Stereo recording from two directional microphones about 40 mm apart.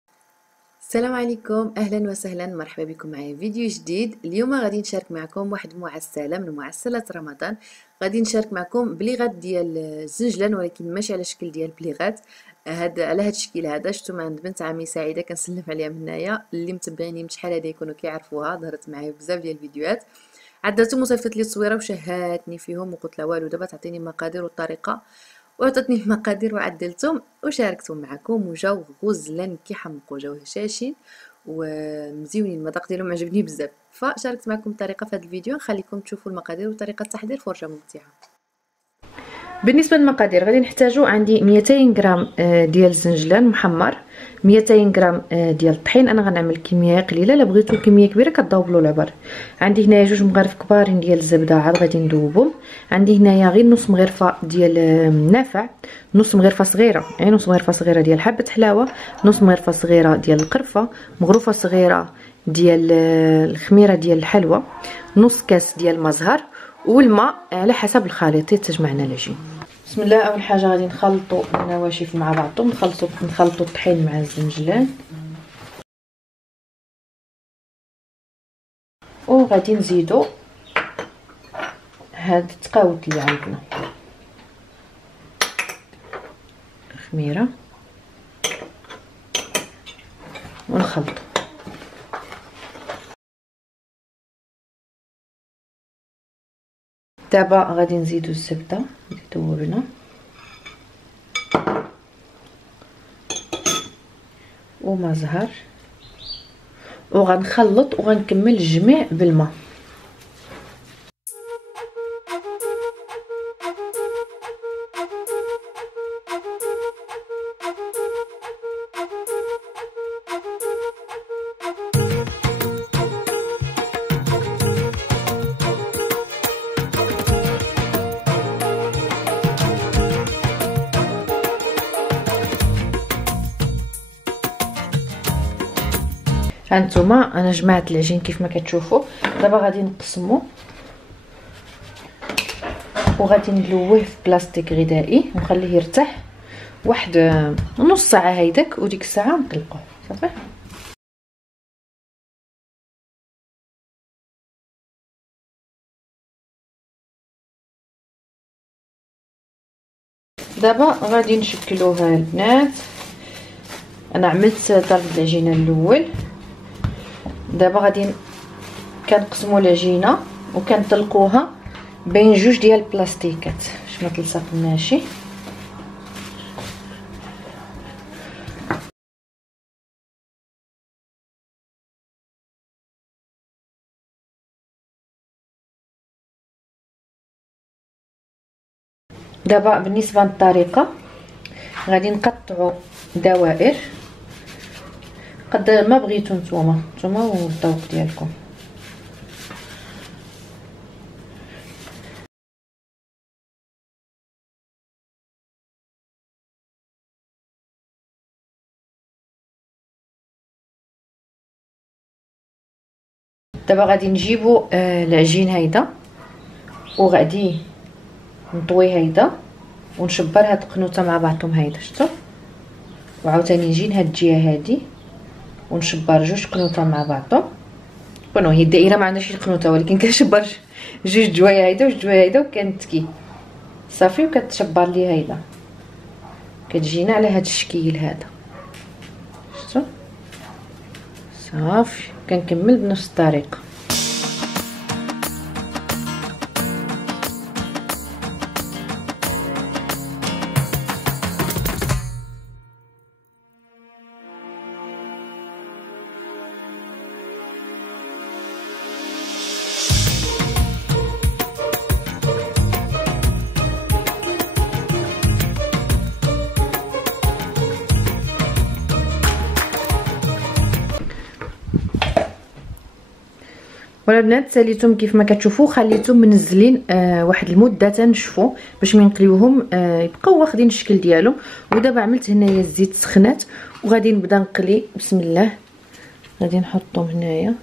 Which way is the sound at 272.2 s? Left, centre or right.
Centre.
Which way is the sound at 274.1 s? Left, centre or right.
Left.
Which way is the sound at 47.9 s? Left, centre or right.
Left.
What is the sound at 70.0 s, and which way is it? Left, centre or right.
Speech, centre.